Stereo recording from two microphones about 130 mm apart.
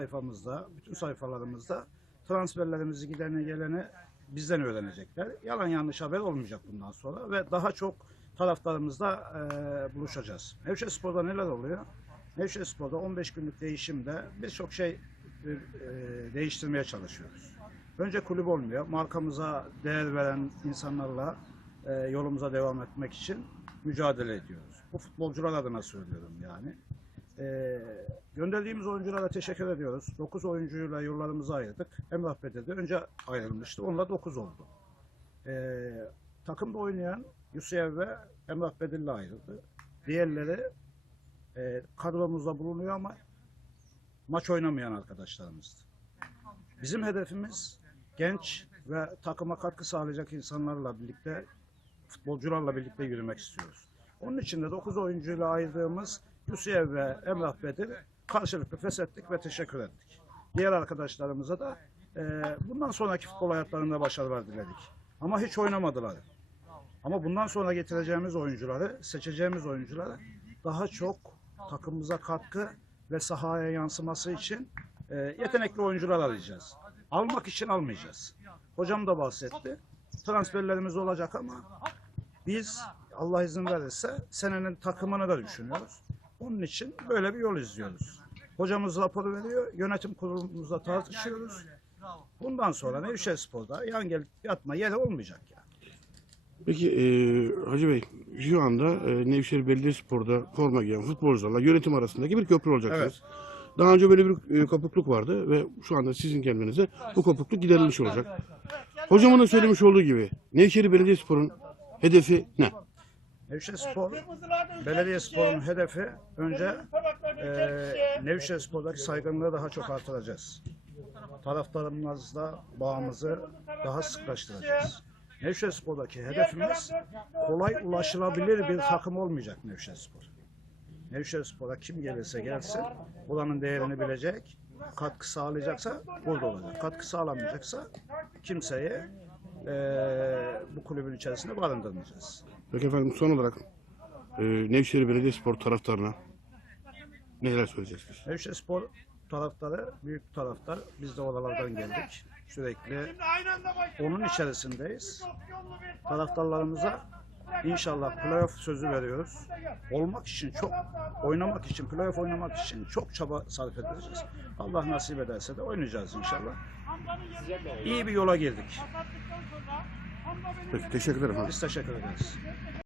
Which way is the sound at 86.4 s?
Centre (ahead or behind).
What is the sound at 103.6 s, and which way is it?
A man's voice, 60° right (ahead or behind).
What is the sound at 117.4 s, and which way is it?
Speech, 5° right (ahead or behind).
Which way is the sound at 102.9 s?
Centre (ahead or behind).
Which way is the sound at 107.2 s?
55° right (ahead or behind).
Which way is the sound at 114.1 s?
50° left (ahead or behind).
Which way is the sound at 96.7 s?
60° right (ahead or behind).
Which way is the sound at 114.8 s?
5° right (ahead or behind).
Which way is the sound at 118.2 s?
5° right (ahead or behind).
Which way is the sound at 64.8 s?
5° right (ahead or behind).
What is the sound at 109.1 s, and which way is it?
A man's voice, 75° right (ahead or behind).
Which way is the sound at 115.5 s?
5° right (ahead or behind).